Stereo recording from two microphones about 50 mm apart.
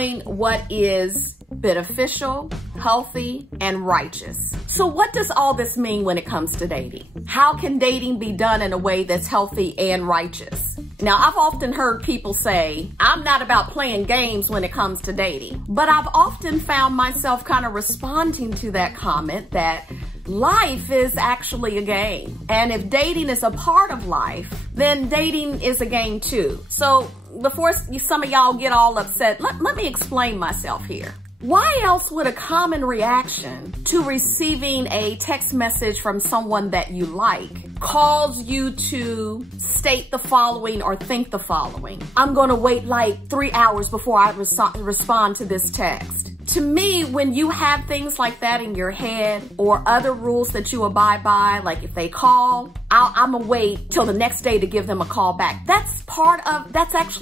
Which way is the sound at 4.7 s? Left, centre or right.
Right.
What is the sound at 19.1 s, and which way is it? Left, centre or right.
A woman's voice, right.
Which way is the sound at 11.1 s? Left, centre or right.
Right.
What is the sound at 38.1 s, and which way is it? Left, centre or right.
A woman's voice, right.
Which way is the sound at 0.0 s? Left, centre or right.
Right.